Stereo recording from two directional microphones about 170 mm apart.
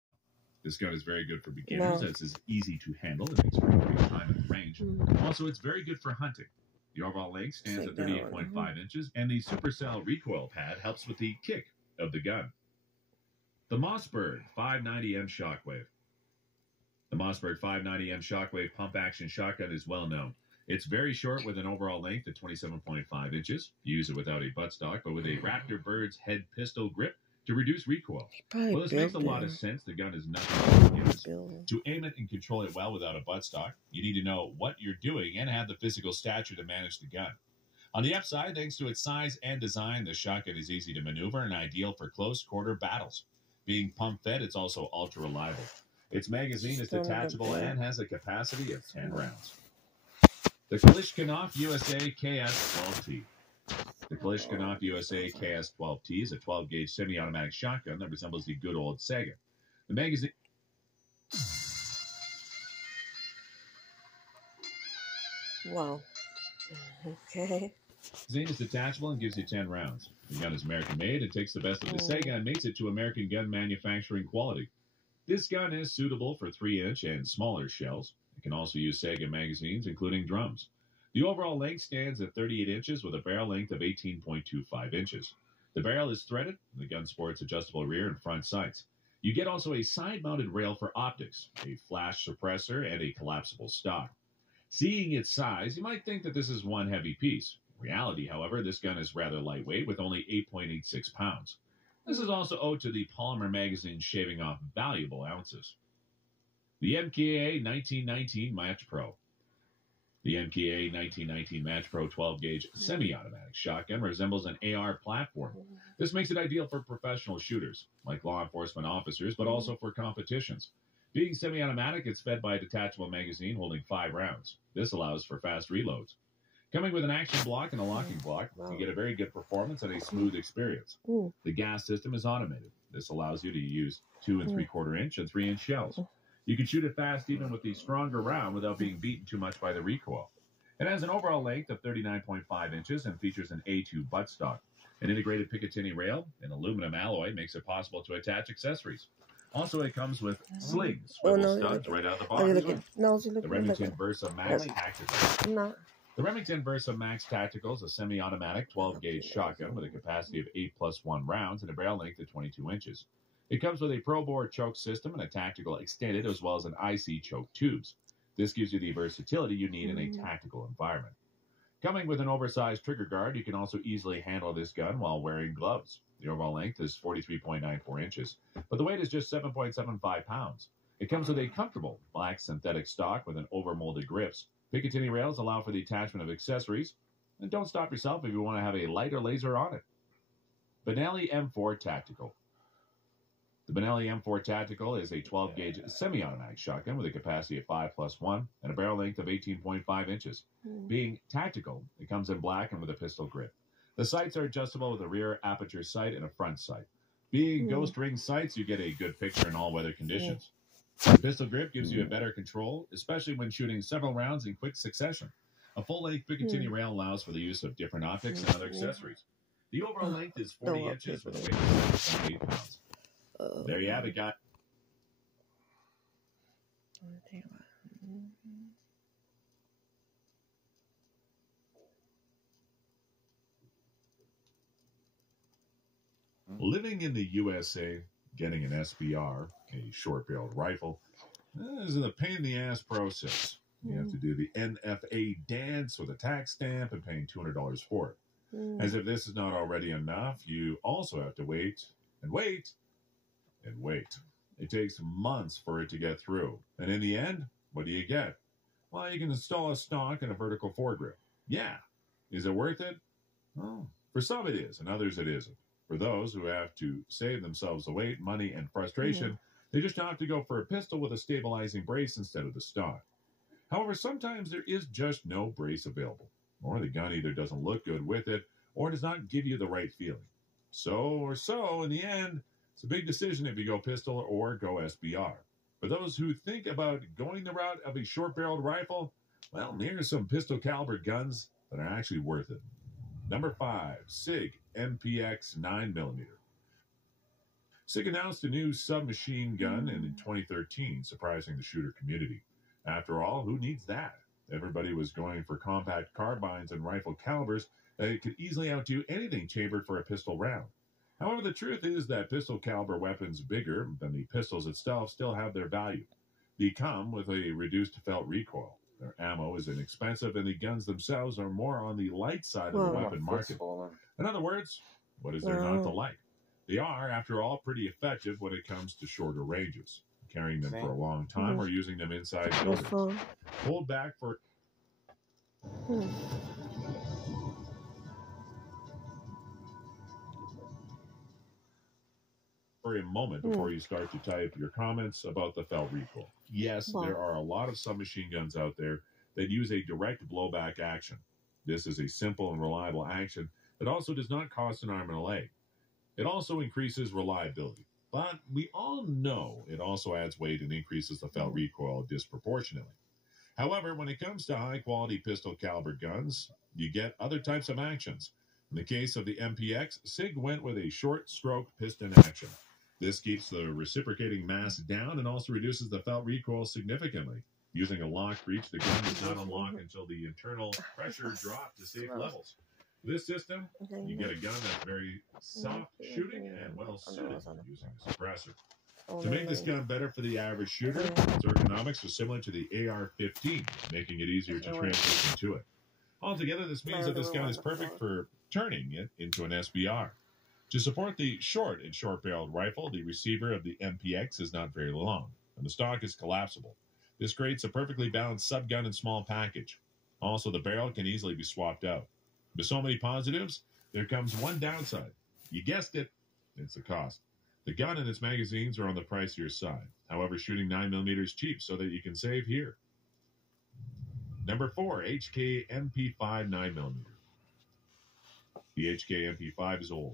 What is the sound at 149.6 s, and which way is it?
Speech, 15° left (ahead or behind).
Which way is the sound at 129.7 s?
15° left (ahead or behind).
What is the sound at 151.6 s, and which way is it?
Speech, 45° left (ahead or behind).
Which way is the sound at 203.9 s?
25° left (ahead or behind).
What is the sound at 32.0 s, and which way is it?
Speech, 35° left (ahead or behind).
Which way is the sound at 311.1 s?
15° left (ahead or behind).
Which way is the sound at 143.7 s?
10° right (ahead or behind).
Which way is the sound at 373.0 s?
25° left (ahead or behind).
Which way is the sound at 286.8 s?
15° left (ahead or behind).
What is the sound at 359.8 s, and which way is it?
Speech, centre (ahead or behind).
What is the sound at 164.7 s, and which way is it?
Speech, 35° right (ahead or behind).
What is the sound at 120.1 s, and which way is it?
Speech, 10° left (ahead or behind).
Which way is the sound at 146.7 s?
30° left (ahead or behind).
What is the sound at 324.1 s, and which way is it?
Speech, 15° left (ahead or behind).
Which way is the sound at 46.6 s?
45° right (ahead or behind).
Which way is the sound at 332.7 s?
25° right (ahead or behind).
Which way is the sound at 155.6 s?
20° right (ahead or behind).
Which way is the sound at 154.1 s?
20° left (ahead or behind).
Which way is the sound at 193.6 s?
10° left (ahead or behind).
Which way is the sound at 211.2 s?
15° left (ahead or behind).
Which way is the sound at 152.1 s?
55° right (ahead or behind).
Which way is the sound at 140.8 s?
10° right (ahead or behind).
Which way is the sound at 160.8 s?
5° left (ahead or behind).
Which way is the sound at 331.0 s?
15° left (ahead or behind).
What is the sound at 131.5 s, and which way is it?
Speech, 20° left (ahead or behind).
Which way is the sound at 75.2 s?
15° left (ahead or behind).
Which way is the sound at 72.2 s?
15° left (ahead or behind).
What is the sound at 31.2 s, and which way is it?
Speech, 45° right (ahead or behind).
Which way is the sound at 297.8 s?
15° left (ahead or behind).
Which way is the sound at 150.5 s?
20° left (ahead or behind).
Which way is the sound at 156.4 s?
10° left (ahead or behind).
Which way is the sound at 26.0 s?
35° left (ahead or behind).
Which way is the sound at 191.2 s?
10° left (ahead or behind).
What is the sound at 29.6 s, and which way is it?
Speech, 30° left (ahead or behind).